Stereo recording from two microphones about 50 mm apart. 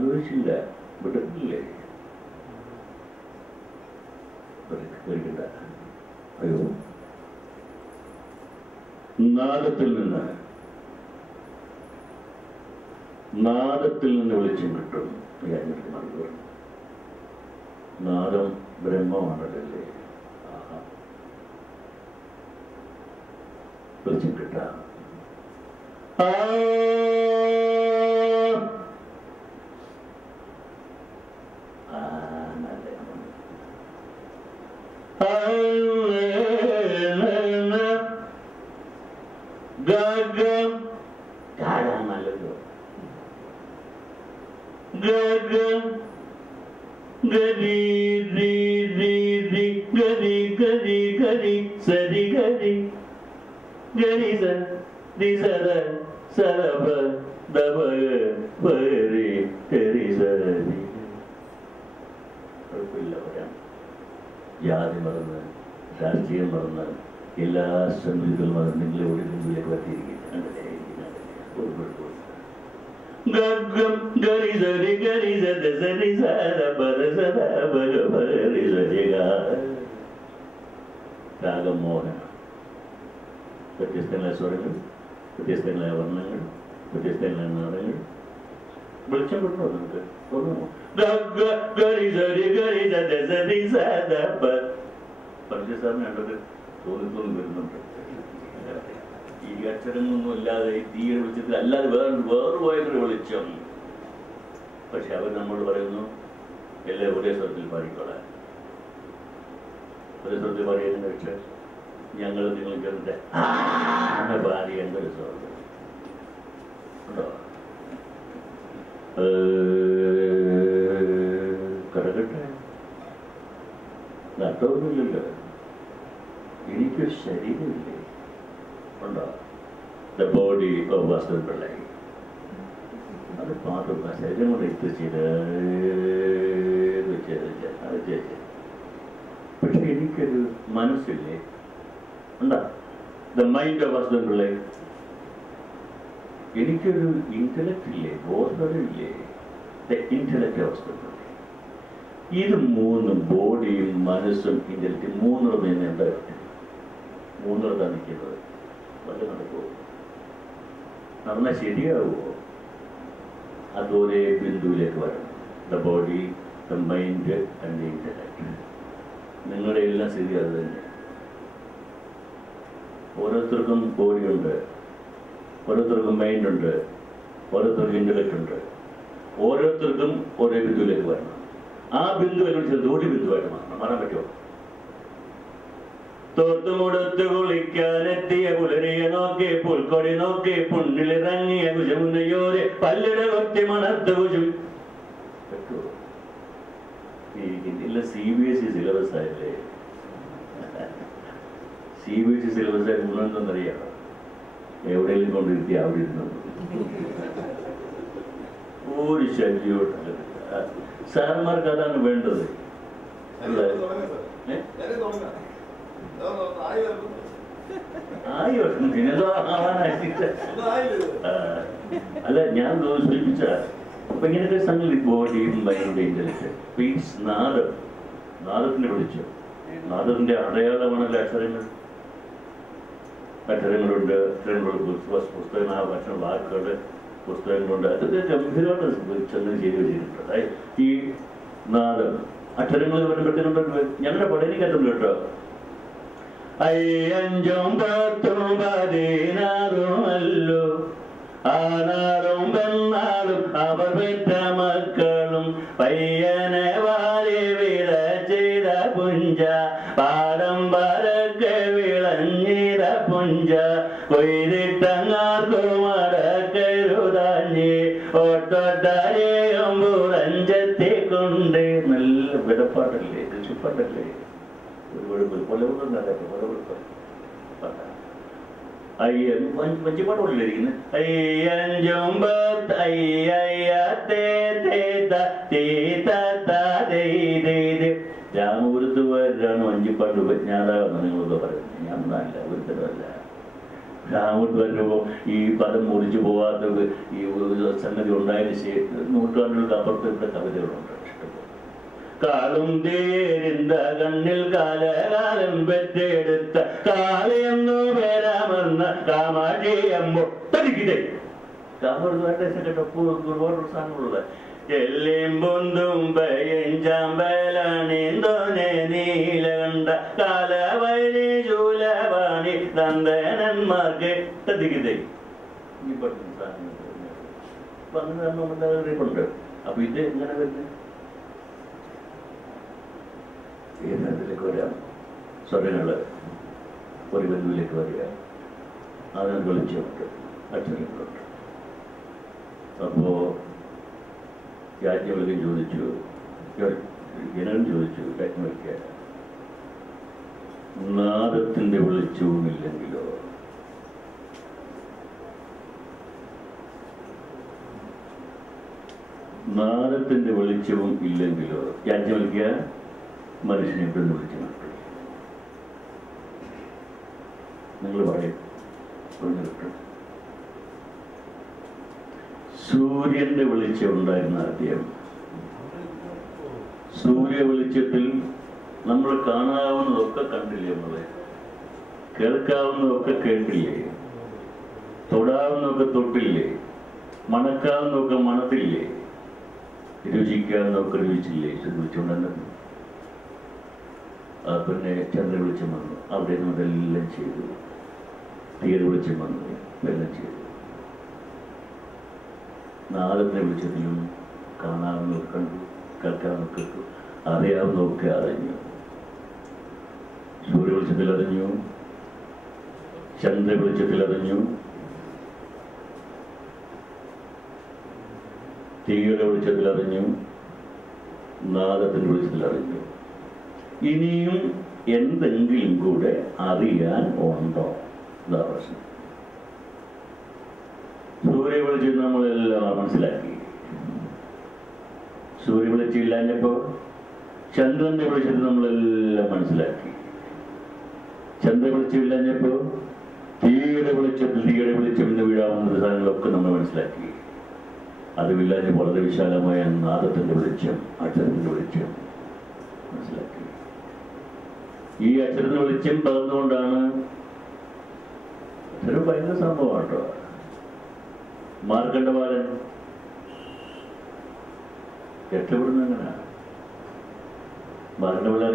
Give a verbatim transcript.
யோசிச்சில்ல but இல்லை കേൾക്കണ്ട. അയ്യോ നാദത്തിൽ നിന്ന് നാദത്തിൽ നിന്ന് വെളിച്ചം കിട്ടും. നാദം ബ്രഹ്മമാണല്ലേ. ആഹാ വെളിച്ചം കിട്ടാം. Sari gari gari sa di sara saraba dabaga pari kari sari. കുഴപ്പമില്ല പറയാം. ജാതി മറന്ന് രാഷ്ട്രീയം മറന്ന് എല്ലാ സംഗതികളും മറന്ന് നിങ്ങളെ ഓടി മുമ്പിലേക്ക് വത്തിയിരിക്കുന്നു. അങ്ങനെ ഒരു കുഴപ്പമില്ല. ഗം ഗരി സരി ഗരി സദ സരി സരബര സരബഗ പരി സരിഗ. രാഗം മോഹനം. വ്യത്യസ്തങ്ങളായ സ്വരങ്ങൾ, വ്യത്യസ്തങ്ങളായ വർണ്ണങ്ങൾ, വ്യത്യസ്തങ്ങളായ നാദങ്ങൾ. വെളിച്ചം കിട്ടുമോ നിങ്ങൾക്ക്? തോന്നുമോ? പഞ്ചസാരനുണ്ടത് തോന്നി തോന്നി വരുന്നുണ്ട്. ഈ അക്ഷരങ്ങളൊന്നും ഇല്ലാതെ ഈ തീയുടെ വെളിച്ചത്തിൽ അല്ലാതെ വേറെ വേറുപോയൊരു വെളിച്ചം. പക്ഷെ അവർ നമ്മോട് പറയുന്നു എല്ലാം ഒരേ സ്വരത്തിൽ പാടിക്കൊള്ളാൻ. ഒരേ സ്വരത്തിൽ പാടിയതിനെ വെച്ച് ഞങ്ങൾ നിങ്ങൾ കേട്ടിട്ട് പാടി എന്തൊരു സ്വരം ഉണ്ടോ? കിടക്കട്ടെ, നട്ടമൊന്നുമില്ലല്ലോ. എനിക്കൊരു ശരീരമില്ലേ? ഉണ്ടോ? The body of Vasudevan Pillai. അത് പാട്ടും ആ ശരീരം കൊണ്ട് എത്തിച്ചിട്ട് അത് ചേച്ചി. പക്ഷെ എനിക്കൊരു മനസ്സില്ലേ? ഉണ്ടോ? The mind of Vasudevan Pillai. എനിക്കൊരു ഇന്റലക്ട് ഇല്ലേ? ബോധമില്ലേ? The intellect of Vasudevan Pillai. ഇത് മൂന്നും ബോഡിയും മനസ്സും ഇന്റലക്റ്റും മൂന്നിടത്ത് തന്നെ എന്താ മൂന്നിടത്താണ് നിൽക്കുന്നത്. വല്ല നടക്കുമോ? നടന്നാൽ ശരിയാവുമോ? അത് ഒരേ ബിന്ദുവിലേക്ക് വരണം. The body, the mind and the intellect. നിങ്ങളുടെ എല്ലാം സ്ഥിതി അത് തന്നെ. ഓരോരുത്തർക്കും ബോഡിയുണ്ട്, ഓരോരുത്തർക്കും മൈൻഡുണ്ട്, ഓരോരുത്തർക്കും ഇന്റലക്ട് ഉണ്ട്. ഓരോരുത്തർക്കും ഒരേ ബിന്ദുവിലേക്ക് വരണം. ആ ബിന്ദു അനുസരിച്ച് ജോഡി ബിന്ദുവായിട്ട് മാറണം. മാറാൻ പറ്റുമോ? തോർത്തുമുടത്ത് കുളിക്കാനെത്തിയ പുലരിയെ നോക്കി പുൽക്കൊടി നോക്കി പുണ്ണിലിറങ്ങിയ കുശമുന്നയോരെ പല്ലിട കൊത്തി മണത്ത് കുശും. പറ്റുമോ? ഇല്ല. C B S E syllabus ആയില്ലേ? C B S E syllabus ആയി ഗുണമെന്നറിയാം. എവിടെയെങ്കിലും കൊണ്ടിരുത്തി അവിടെ ഇരുന്നു ഒരു ശല്യോട്ട്. സാറന്മാർക്ക് അതാണ് വേണ്ടത്. ആയി വർഷം പിന്നെന്തോ ആവാനായിട്ട് അല്ല ഞാൻ സൂചിപ്പിച്ച. അപ്പൊ ഇങ്ങനത്തെ സംഗതി ബോഡിയും മൈൻഡ് ഇന്റലക്ട്. പീസ് നാദം, നാദത്തിന്റെ വിളിച്ചു. നാദത്തിന്റെ അടയാളമാണല്ലോ അക്ഷരങ്ങൾ. അക്ഷരങ്ങളുണ്ട്, അക്ഷരങ്ങളുണ്ട്, പുസ്തകം, ആ അക്ഷര വാക്കുകളുടെ പുസ്തകങ്ങളുണ്ട്. അതൊക്കെ ഗംഭീരമായിട്ട് ചെന്ന് ചെയ്ത് വെച്ചിട്ടുണ്ട്. ഈ നാദം അക്ഷരങ്ങൾ വരുമ്പോഴത്തേനും ഞങ്ങളുടെ പഠനിക്കത്തുണ്ട് കേട്ടോ. അയ്യഞ്ചും പത്തും പതിനാറുമല്ലോ ആനാറും പെണ്ണാറും അവർ പെറ്റ മക്കളും പയ്യനെ വാരി വിള ചെയ്ത പുഞ്ച പാടം പരക്കെ വിളഞ്ഞിത പുഞ്ച കൊയ്തിട്ടങ്ങാർക്കു മടക്കരുതാഞ്ഞ് ഒട്ടൊട്ടരെയും പുറഞ്ചെത്തിക്കൊണ്ട് നല്ല വിടപ്പാട്ടല്ലേ കൃഷിപ്പാട്ടല്ലേ അയ്യഞ്ചുമ്പത്ത് രാമപുരത്തുകാരാണ് വഞ്ചിപ്പാട്ട് ഞാനാണെന്ന് നിങ്ങളൊക്കെ പറയുന്നത്. ഞാൻ നല്ല ഒരുത്തരമല്ല. രാമപുരത്ത് വരുമ്പോ ഈ പദം മുറിച്ചു പോവാത്തത് ഈ സംഗതി ഉണ്ടായതിന് ശേഷം നൂറ്റാണ്ടുകൾക്ക് അപ്പുറത്തെ കവിതകളുണ്ട്. കാലും തേരിന്ത കണ്ണിൽ കാലകാലം പെറ്റെടുത്ത കാലയെന്നു പേരാമെന്ന കാമാജിയമ്മോ തനിക്കിതേ ഒരുപാട് സാധനങ്ങളുള്ള എല്ലേം പൊന്തും പയ്യഞ്ചാമ്പലാണിന്തോനെ നീലകണ്ഠ കാലവൈരി ശൂലപാണി നന്ദനന്മാർക്ക് തതിക്കിതേ ഈ പഠിക്കുന്ന സാധനങ്ങൾ അപ്പൊ അങ്ങനെ നമ്മുടെ അറിയിപ്പുണ്ട്. അപ്പൊ ഇത് എങ്ങനെ വരുന്നത്? ഇതിലേക്ക് വരാം. സ്വരങ്ങള് ഒരു ബന്ധുവിലേക്ക് വരിക, അതിന് വെളിച്ചമുണ്ട്, അക്ഷരങ്ങളുണ്ട്. അപ്പോ യാജ്ഞവൽക്യൻ ചോദിച്ചു, ജനൻ ചോദിച്ചു യാജ്ഞവൽക്യൻ, നാദത്തിന്റെ വെളിച്ചവുമില്ലെങ്കിലോ? നാദത്തിന്റെ വെളിച്ചവും ഇല്ലെങ്കിലോ? യാജ്ഞവൽക്യൻ മനുഷ്യനെ എപ്പോഴും വിളിച്ചു കിട്ടും. നിങ്ങൾ പറയും കിട്ടും. സൂര്യന്റെ വെളിച്ചം ഉണ്ടായിരുന്ന ആദ്യം സൂര്യ വെളിച്ചത്തിൽ നമ്മൾ കാണാവുന്നതൊക്കെ കണ്ടില്ലേ, നമ്മളെ കേൾക്കാവുന്നതൊക്കെ കേട്ടില്ലേ, തൊടാവുന്നതൊക്കെ തൊട്ടില്ലേ, മണക്കാവുന്നതൊക്കെ മണത്തില്ലേ, രുചിക്കാവുന്നതൊക്കെ രുചിച്ചില്ലേ? വിളിച്ചുകൊണ്ടെന്ന് പിന്നെ ചന്ദ്ര വെളിച്ചം വന്നു, അവിടെ നിന്ന് ഇതെല്ലാം ചെയ്തു. തീര വെളിച്ചം വന്നു, എല്ലാം ചെയ്തു. നാദത്തിന്റെ വെളിച്ചത്തിലും കാണാവുന്നവർ കണ്ടു, കേൾക്കാവുന്നവർ കേട്ടു, അറിയാവുന്നവർക്ക് അറിഞ്ഞു. സൂര്യ വെളിച്ചത്തിൽ അറിഞ്ഞു, ചന്ദ്ര വെളിച്ചത്തിൽ അറിഞ്ഞു, തീയുടെ വെളിച്ചത്തിൽ അറിഞ്ഞു, നാദത്തിന്റെ വെളിച്ചത്തിൽ അറിഞ്ഞു. ഇനിയും എന്തെങ്കിലും കൂടെ അറിയാൻ ഉണ്ടോ? ഇതാ പ്രശ്നം. സൂര്യ വെളിച്ചം നമ്മളെല്ലാം മനസ്സിലാക്കി. സൂര്യ വെളിച്ചം ഇല്ലാഞ്ഞപ്പോ ചന്ദ്രന്റെ വെളിച്ചത്തിൽ നമ്മളെല്ലാം മനസ്സിലാക്കി. ചന്ദ്ര വെളിച്ചം ഇല്ലാഞ്ഞപ്പോ തീയുടെ വെളിച്ചത്തിൽ തീയുടെ വെളിച്ചം എന്ന് വീഴാവുന്ന സാധനങ്ങളൊക്കെ നമ്മൾ മനസ്സിലാക്കി. അതുമില്ലാഞ്ഞപ്പോൾ വളരെ വിശാലമായ നാദത്തിന്റെ വെളിച്ചം, അക്ഷരത്തിന്റെ വെളിച്ചം മനസ്സിലാക്കി. ഈ അക്ഷരത്തിന് വെളിച്ചം പകർന്നുകൊണ്ടാണ് അക്ഷരം ഭയങ്കര സംഭവമാണ് കേട്ടോ. മാർക്കണ്ഡബാലൻ രക്ഷപ്പെടുന്ന എങ്ങനെയാണ്? മാർക്കണ്ഡബാലൻ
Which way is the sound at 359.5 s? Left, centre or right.
Centre.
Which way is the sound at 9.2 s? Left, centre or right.
Centre.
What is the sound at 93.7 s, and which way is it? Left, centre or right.
A man's voice, centre.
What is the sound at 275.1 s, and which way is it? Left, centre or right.
A man's voice, centre.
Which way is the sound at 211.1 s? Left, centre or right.
Centre.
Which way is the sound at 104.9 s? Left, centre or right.
Centre.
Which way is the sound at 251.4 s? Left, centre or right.
Centre.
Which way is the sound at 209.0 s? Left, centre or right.
Centre.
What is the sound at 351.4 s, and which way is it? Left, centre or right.
A man's voice, centre.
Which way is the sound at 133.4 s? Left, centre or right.
Centre.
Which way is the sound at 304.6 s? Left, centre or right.
Centre.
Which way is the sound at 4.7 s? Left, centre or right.
Centre.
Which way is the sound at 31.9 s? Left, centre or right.
Centre.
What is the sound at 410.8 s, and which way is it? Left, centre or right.
A man's voice, centre.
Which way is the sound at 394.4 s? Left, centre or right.
Centre.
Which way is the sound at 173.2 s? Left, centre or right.
Centre.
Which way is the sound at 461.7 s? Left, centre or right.
Centre.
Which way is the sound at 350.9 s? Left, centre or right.
Centre.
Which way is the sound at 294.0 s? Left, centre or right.
Centre.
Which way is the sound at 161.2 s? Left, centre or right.
Centre.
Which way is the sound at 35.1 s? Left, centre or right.
Centre.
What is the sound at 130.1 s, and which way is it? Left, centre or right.
A man's voice, centre.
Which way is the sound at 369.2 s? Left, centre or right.
Centre.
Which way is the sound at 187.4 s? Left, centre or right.
Centre.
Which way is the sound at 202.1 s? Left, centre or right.
Centre.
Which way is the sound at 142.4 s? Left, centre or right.
Centre.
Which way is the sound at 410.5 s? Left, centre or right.
Centre.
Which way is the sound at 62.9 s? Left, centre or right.
Centre.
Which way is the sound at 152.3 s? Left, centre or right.
Centre.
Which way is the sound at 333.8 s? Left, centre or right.
Centre.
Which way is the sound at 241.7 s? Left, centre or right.
Centre.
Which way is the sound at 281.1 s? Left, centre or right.
Centre.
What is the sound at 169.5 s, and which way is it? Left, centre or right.
A man's voice, centre.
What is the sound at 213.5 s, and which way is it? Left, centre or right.
A man's voice, centre.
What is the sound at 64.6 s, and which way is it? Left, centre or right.
A man's voice, centre.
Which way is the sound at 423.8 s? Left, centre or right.
Centre.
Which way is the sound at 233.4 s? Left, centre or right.
Centre.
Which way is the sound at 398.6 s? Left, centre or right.
Centre.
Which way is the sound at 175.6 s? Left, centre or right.
Centre.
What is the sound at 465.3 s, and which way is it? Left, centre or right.
A man's voice, centre.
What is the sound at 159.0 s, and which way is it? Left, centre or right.
A man's voice, centre.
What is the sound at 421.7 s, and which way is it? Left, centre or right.
Speech, centre.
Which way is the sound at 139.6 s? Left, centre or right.
Centre.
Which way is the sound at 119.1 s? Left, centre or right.
Centre.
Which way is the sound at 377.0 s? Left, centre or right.
Centre.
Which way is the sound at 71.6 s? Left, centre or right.
Centre.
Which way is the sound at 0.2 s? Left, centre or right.
Centre.